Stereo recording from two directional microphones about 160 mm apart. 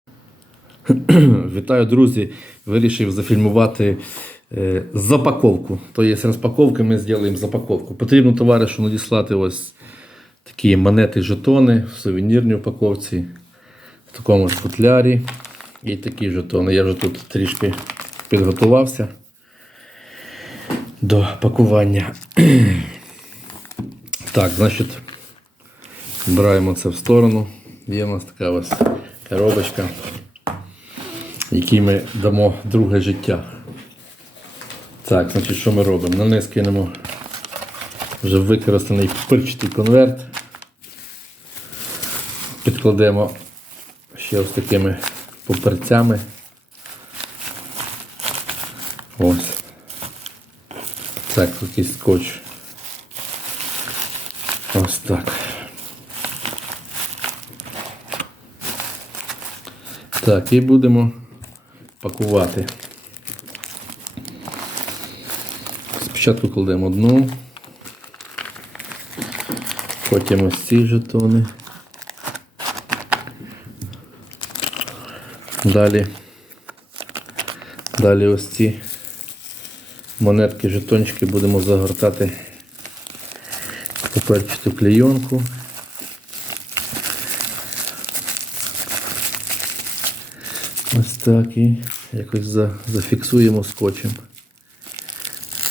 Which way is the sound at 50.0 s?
40° right (ahead or behind).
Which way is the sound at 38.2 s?
10° right (ahead or behind).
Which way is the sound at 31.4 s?
15° right (ahead or behind).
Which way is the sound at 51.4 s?
5° right (ahead or behind).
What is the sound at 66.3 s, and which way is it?
Speech, 5° right (ahead or behind).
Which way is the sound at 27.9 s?
15° left (ahead or behind).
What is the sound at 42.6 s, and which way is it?
Speech, 10° right (ahead or behind).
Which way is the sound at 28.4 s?
Centre (ahead or behind).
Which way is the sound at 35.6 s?
Centre (ahead or behind).